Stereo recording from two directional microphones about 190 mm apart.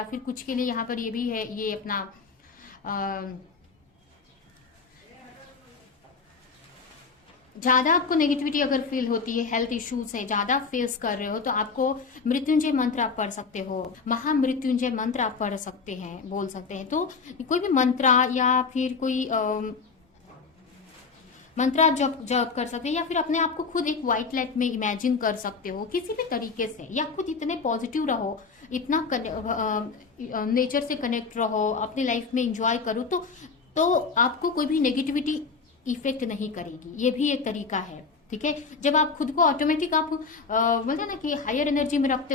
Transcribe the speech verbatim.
फिर कुछ के लिए यहाँ पर ये भी है, ये अपना आ, ज़्यादा आपको नेगेटिविटी अगर फील होती है, हेल्थ इश्यूज है, ज़्यादा फेस कर रहे हो, तो आपको मृत्युंजय मंत्र आप पढ़ सकते हो, महामृत्युंजय मंत्र आप पढ़ सकते हैं, बोल सकते हैं। तो कोई भी मंत्र या फिर कोई आ, मंत्र आप जप जप कर सकते हैं, या फिर अपने आप को खुद एक व्हाइट लाइट में इमेजिन कर सकते हो किसी भी तरीके से, या खुद इतने पॉजिटिव रहो, इतना नेचर से कनेक्ट रहो, अपनी लाइफ में एंजॉय करो, तो तो आपको कोई भी नेगेटिविटी इफेक्ट नहीं करेगी। ये भी एक तरीका है, ठीक है। जब आप खुद को ऑटोमेटिक आप बोलते हैं ना कि हायर एनर्जी में रखते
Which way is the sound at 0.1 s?
45° left (ahead or behind).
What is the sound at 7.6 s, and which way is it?
A woman's voice, 45° left (ahead or behind).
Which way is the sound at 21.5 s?
40° left (ahead or behind).